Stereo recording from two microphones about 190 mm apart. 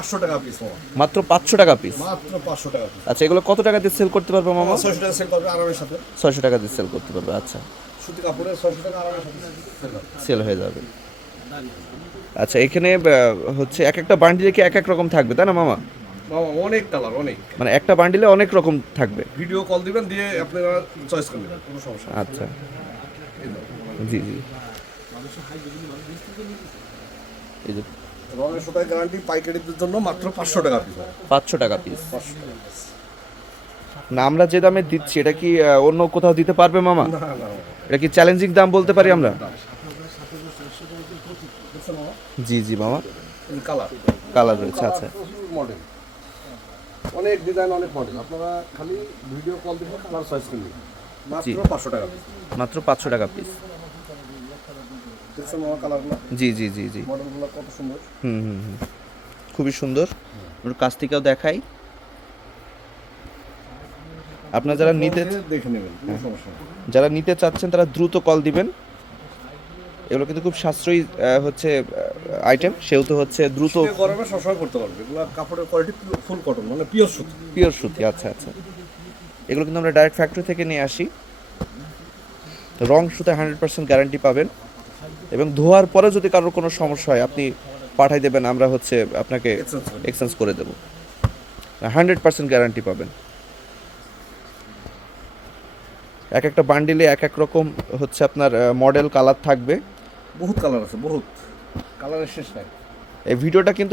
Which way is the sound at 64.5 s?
Centre (ahead or behind).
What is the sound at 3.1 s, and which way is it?
Speech, 10° right (ahead or behind).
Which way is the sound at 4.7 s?
45° left (ahead or behind).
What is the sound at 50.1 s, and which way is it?
Speech, 25° right (ahead or behind).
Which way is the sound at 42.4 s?
20° right (ahead or behind).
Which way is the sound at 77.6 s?
5° right (ahead or behind).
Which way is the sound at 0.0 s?
Centre (ahead or behind).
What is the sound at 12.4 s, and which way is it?
Speech, 10° right (ahead or behind).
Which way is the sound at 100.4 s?
15° right (ahead or behind).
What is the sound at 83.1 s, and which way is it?
A man's voice, 5° right (ahead or behind).